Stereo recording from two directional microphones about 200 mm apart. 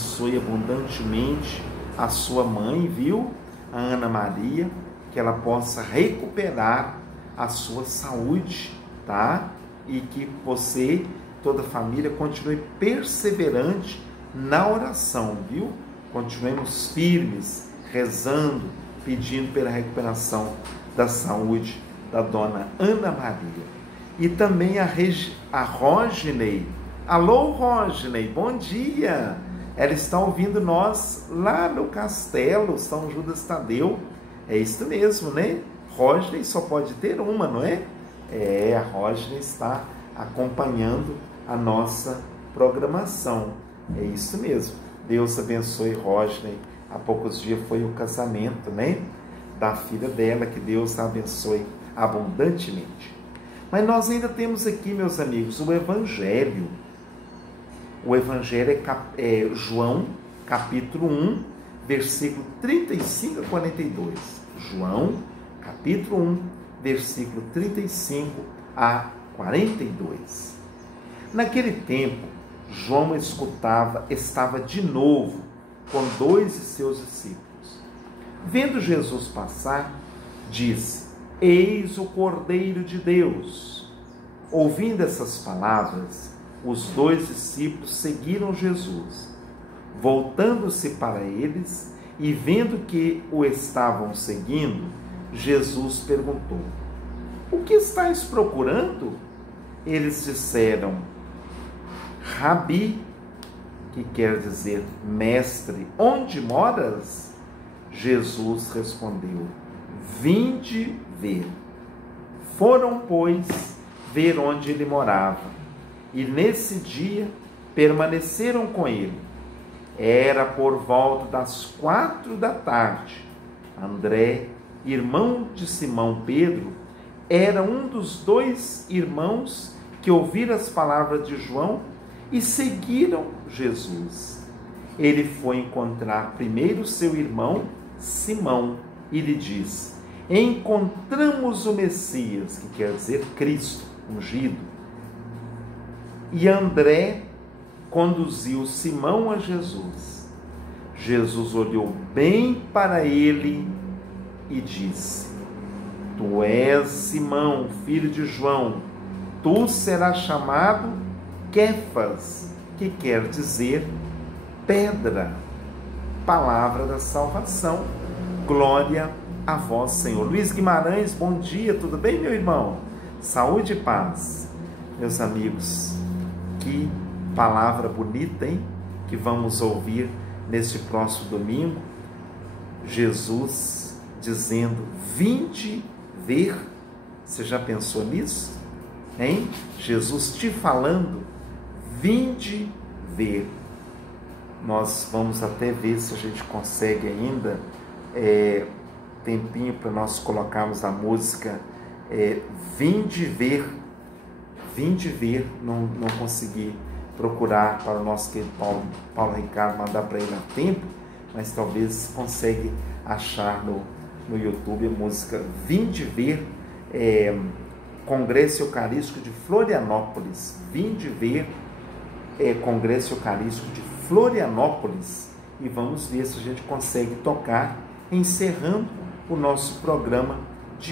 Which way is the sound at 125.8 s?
Centre (ahead or behind).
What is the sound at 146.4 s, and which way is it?
Speech, centre (ahead or behind).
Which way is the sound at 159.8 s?
Centre (ahead or behind).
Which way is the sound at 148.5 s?
Centre (ahead or behind).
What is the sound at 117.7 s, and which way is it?
Speech, centre (ahead or behind).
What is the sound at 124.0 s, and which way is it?
Speech, centre (ahead or behind).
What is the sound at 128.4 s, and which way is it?
Speech, centre (ahead or behind).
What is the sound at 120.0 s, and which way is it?
Speech, centre (ahead or behind).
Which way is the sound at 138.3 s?
Centre (ahead or behind).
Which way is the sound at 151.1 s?
5° left (ahead or behind).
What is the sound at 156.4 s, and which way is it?
Speech, centre (ahead or behind).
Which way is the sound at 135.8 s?
10° left (ahead or behind).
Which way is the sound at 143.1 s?
Centre (ahead or behind).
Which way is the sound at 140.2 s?
Centre (ahead or behind).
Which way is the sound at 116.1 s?
Centre (ahead or behind).